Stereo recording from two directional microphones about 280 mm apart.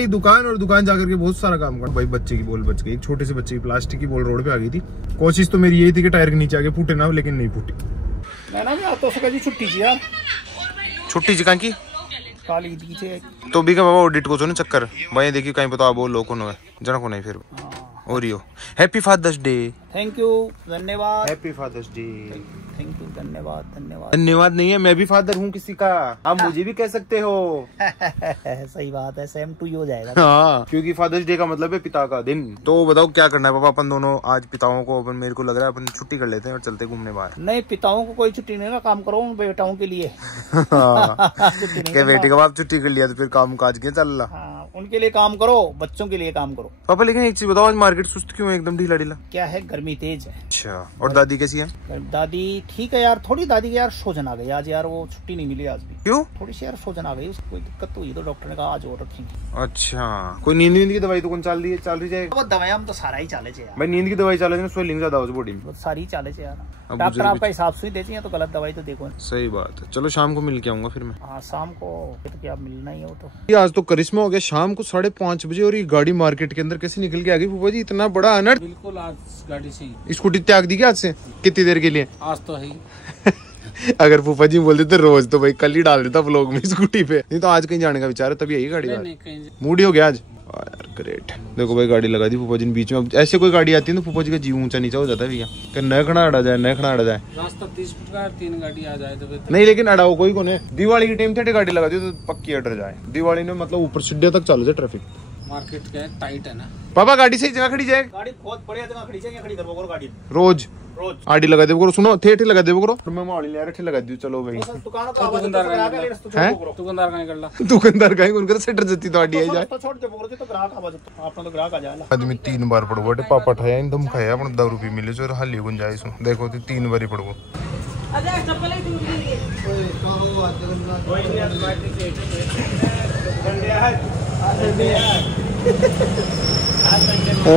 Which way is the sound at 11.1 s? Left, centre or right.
Centre.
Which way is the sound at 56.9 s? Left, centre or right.
Right.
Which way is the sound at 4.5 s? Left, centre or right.
Left.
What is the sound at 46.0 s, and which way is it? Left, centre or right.
Speech, centre.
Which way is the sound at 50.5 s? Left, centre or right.
Centre.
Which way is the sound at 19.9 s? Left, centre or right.
Centre.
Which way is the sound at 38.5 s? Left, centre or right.
Right.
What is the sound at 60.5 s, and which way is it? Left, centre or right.
Speech, left.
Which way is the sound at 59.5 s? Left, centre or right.
Centre.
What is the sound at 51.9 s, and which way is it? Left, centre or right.
Speech, right.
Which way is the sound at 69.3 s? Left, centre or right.
Centre.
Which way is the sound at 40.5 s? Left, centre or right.
Centre.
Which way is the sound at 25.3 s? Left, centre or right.
Centre.